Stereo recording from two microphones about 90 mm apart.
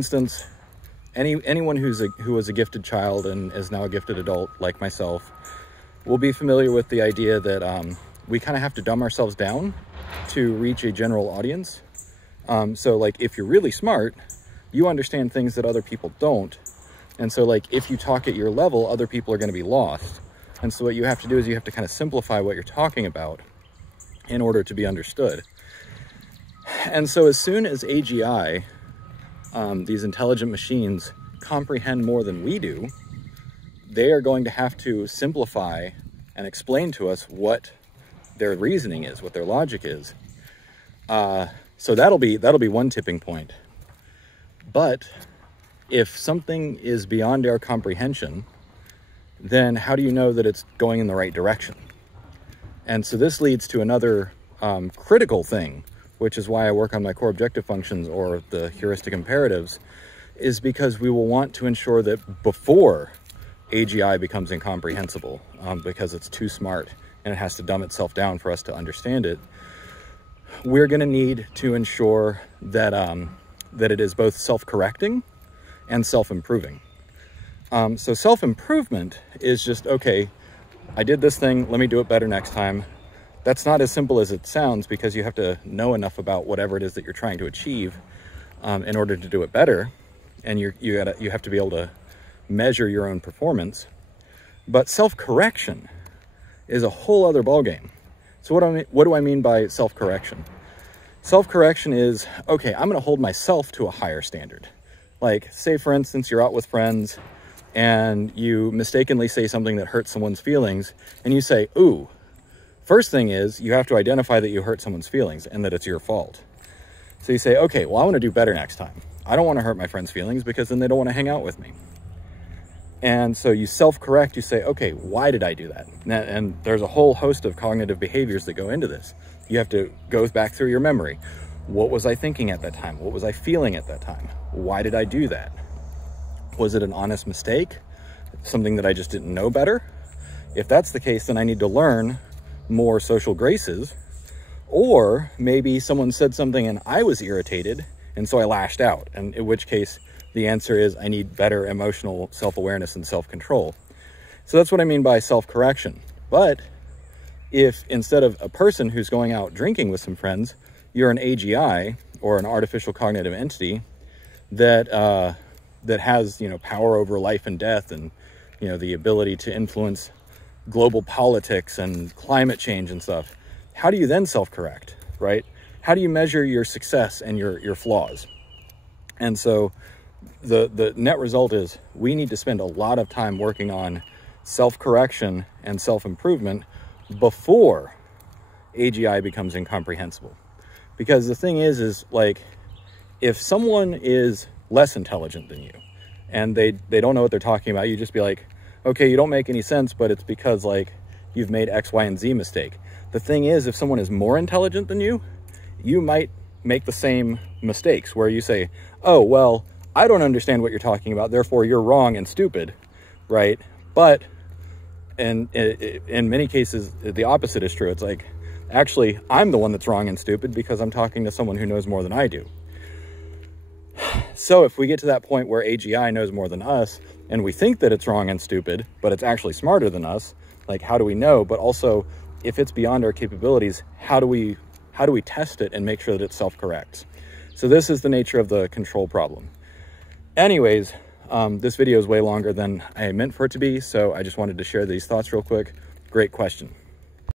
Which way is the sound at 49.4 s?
40° left (ahead or behind).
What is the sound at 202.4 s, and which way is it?
Speech, 35° left (ahead or behind).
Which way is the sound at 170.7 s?
40° left (ahead or behind).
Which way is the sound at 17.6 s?
55° left (ahead or behind).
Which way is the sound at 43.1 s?
50° left (ahead or behind).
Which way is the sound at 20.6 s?
35° left (ahead or behind).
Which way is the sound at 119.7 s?
25° left (ahead or behind).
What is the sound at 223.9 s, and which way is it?
Gasp, 20° left (ahead or behind).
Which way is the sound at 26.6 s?
30° left (ahead or behind).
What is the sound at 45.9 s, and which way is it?
Speech, 45° left (ahead or behind).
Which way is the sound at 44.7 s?
50° left (ahead or behind).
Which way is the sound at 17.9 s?
35° left (ahead or behind).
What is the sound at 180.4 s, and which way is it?
Speech, 30° left (ahead or behind).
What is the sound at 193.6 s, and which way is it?
Speech, 45° left (ahead or behind).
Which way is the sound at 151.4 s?
25° left (ahead or behind).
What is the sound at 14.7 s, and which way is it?
Speech, 30° left (ahead or behind).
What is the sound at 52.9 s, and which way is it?
Speech, 45° left (ahead or behind).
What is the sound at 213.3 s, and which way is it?
Speech, 30° left (ahead or behind).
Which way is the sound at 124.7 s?
40° left (ahead or behind).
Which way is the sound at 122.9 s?
25° left (ahead or behind).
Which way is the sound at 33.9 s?
40° left (ahead or behind).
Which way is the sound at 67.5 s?
35° left (ahead or behind).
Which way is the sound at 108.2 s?
50° left (ahead or behind).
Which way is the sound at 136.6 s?
35° left (ahead or behind).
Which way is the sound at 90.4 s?
25° left (ahead or behind).